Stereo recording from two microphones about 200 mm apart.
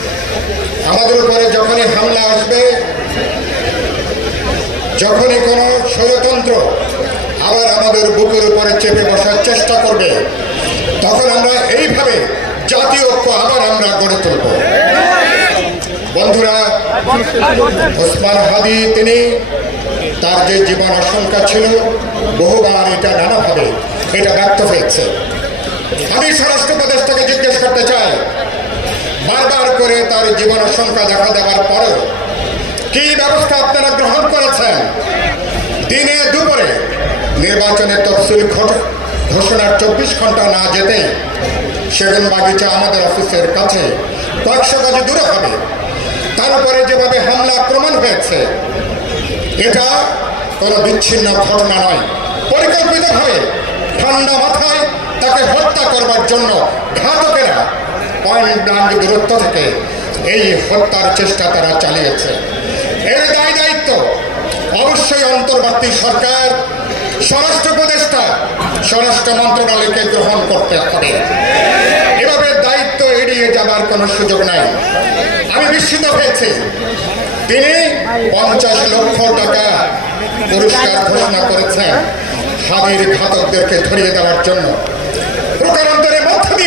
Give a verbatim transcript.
আমাদের উপরে যখনই হামলা আসবে, যখনই কোনো ষড়যন্ত্র আবার আমাদের বুকের উপরে চেপে বসার চেষ্টা করবে, তখন আমরা এইভাবে জাতীয় ঐক্য আবার আমরা গড়ে তুলব। বন্ধুরা, ওসমান হাদি তিনি তার যে জীবন আশঙ্কা ছিল বহুবার এটা নানাভাবে এটা ব্যক্ত হয়েছে। আমি স্বরাষ্ট্র উপদেষ্টাকে জিজ্ঞেস করতে চাই, বারবার করে তার জীবন আশঙ্কা দেখা দেওয়ার পরেও কি ব্যবস্থা আপনারা গ্রহণ করেছেন? দিনে দুপুরে নির্বাচনের তফসিল ঘোষণার চব্বিশ ঘন্টা না যেতে সেগুন বাগিচা আমাদের অফিসের কাছে কয়েকশো গজ দূরে হবে, তার উপরে যেভাবে হামলা আক্রমণ হয়েছে, এটা কোনো বিচ্ছিন্ন ঘটনা নয়। পরিকল্পিতভাবে ঠান্ডা মাথায় তাকে হত্যা করবার জন্য ঘাতকেরা পয়েন্ট ব্ল্যাঙ্ক দূরত্ব থেকে এই হত্যার চেষ্টা তারা চালিয়েছে। এর দায় দায়িত্ব অবশ্যই অন্তর্বর্তী সরকার, স্বরাষ্ট্র উপদেষ্টা, স্বরাষ্ট্র মন্ত্রণালয়কে গ্রহণ করতে হবে। এভাবে দায়িত্ব এড়িয়ে যাবার কোনো সুযোগ নাই। আমি বিস্মিত হয়েছি, তিনি পঞ্চাশ লক্ষ টাকা পুরস্কার ঘোষণা করেছেন হাদির ঘাতকদেরকে ধরিয়ে দেওয়ার জন্য। প্রকারান্তরের মধ্য দিয়ে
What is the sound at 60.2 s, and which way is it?
A man's voice, 50° right (ahead or behind).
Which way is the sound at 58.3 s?
50° right (ahead or behind).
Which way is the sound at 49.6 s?
50° right (ahead or behind).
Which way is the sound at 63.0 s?
50° right (ahead or behind).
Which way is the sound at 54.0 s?
50° right (ahead or behind).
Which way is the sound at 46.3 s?
50° right (ahead or behind).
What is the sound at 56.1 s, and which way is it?
A man's voice, 50° right (ahead or behind).